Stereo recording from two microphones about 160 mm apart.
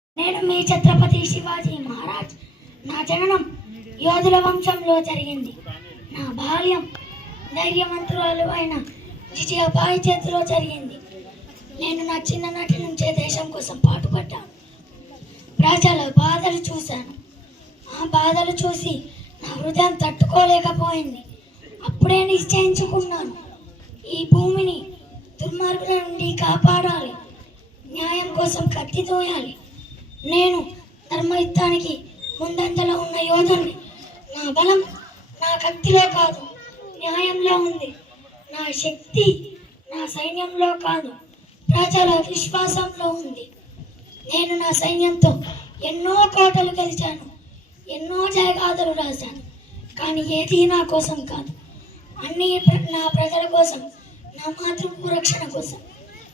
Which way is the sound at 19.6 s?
5° left (ahead or behind).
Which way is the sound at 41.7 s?
40° left (ahead or behind).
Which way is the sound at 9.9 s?
10° left (ahead or behind).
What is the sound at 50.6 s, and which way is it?
Speech, 40° left (ahead or behind).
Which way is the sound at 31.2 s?
Centre (ahead or behind).